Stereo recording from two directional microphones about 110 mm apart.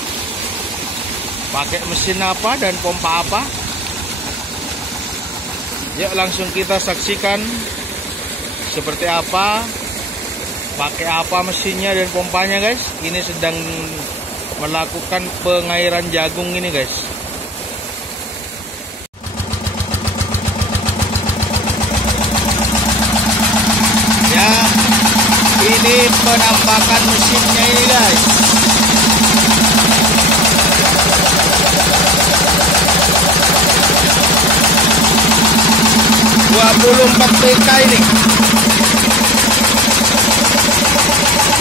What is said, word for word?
Pakai mesin apa dan pompa apa? Yuk langsung kita saksikan seperti apa, pakai apa mesinnya dan pompanya guys. Ini sedang melakukan pengairan jagung ini guys. Ya, ini penampakan mesinnya ini guys. dua puluh empat P K ini.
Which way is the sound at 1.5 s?
15° right (ahead or behind).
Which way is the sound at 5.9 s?
15° right (ahead or behind).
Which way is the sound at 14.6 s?
15° right (ahead or behind).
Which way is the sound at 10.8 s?
15° right (ahead or behind).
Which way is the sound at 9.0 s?
10° right (ahead or behind).